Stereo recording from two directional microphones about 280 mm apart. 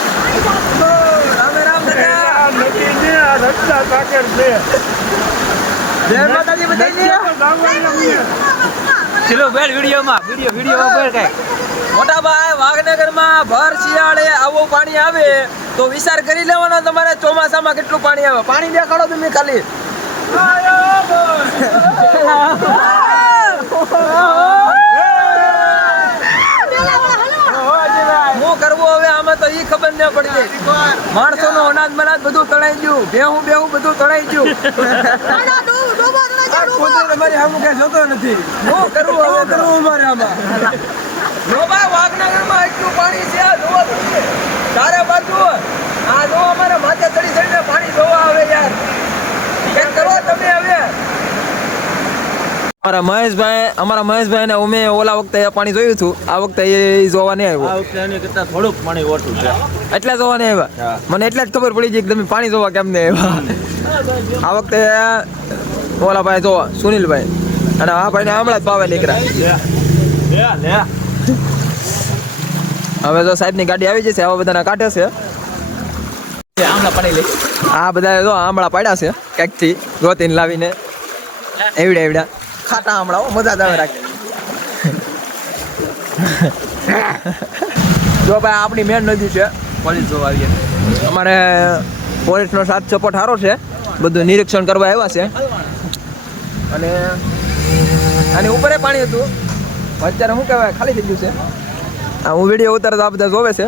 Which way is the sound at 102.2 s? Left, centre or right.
Centre.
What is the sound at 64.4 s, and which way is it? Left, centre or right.
Speech, centre.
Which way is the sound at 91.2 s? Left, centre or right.
Centre.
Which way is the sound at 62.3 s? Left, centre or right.
Centre.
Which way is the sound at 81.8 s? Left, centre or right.
Centre.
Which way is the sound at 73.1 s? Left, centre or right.
Centre.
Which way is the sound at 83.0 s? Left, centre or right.
Centre.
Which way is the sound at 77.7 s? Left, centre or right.
Centre.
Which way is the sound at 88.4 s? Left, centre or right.
Centre.